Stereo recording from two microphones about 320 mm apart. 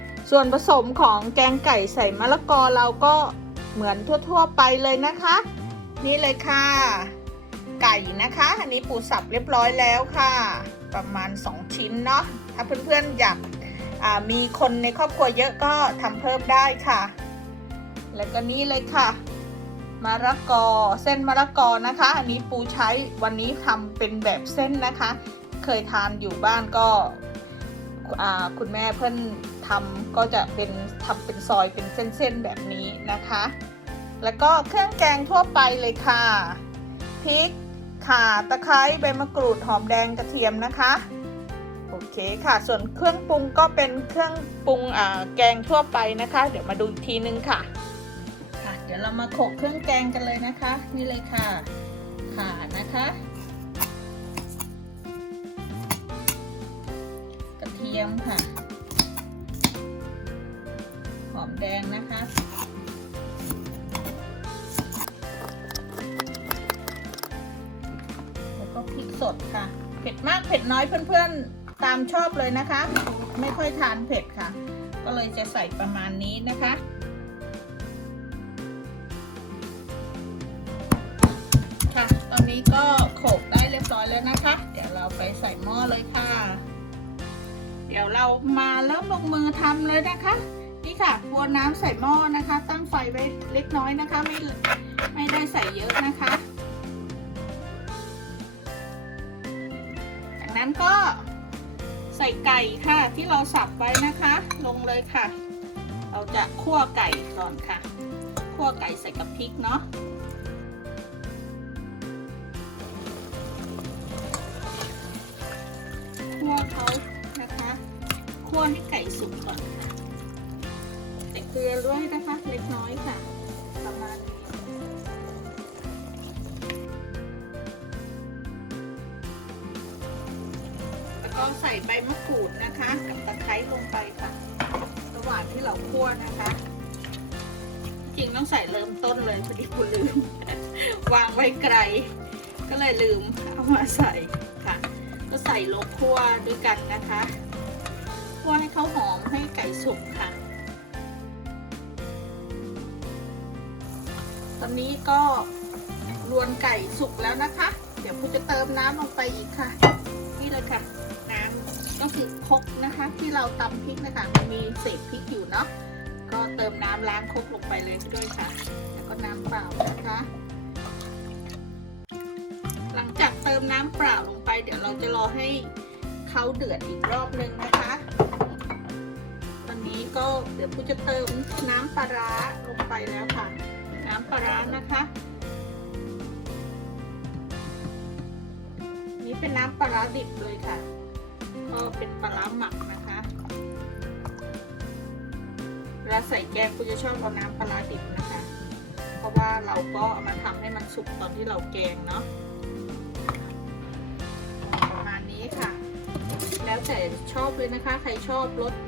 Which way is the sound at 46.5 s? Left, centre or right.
Centre.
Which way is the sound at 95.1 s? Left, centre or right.
Centre.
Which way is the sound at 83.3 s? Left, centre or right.
Centre.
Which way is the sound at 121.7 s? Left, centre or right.
Centre.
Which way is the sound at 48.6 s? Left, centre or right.
Centre.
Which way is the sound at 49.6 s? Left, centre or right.
Centre.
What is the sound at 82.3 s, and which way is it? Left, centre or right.
Music, centre.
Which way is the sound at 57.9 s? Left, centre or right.
Centre.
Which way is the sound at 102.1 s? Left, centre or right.
Centre.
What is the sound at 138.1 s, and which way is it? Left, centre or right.
Speech, right.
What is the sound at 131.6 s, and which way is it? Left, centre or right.
Speech, right.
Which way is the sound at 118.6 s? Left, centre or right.
Right.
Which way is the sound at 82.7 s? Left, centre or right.
Centre.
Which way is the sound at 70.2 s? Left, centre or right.
Centre.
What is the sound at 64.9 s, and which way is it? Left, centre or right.
Music, centre.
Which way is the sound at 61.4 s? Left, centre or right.
Centre.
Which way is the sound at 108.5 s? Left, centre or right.
Centre.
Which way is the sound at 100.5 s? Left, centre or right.
Centre.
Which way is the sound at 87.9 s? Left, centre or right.
Right.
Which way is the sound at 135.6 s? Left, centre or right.
Centre.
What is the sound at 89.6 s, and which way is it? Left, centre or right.
A child's voice, centre.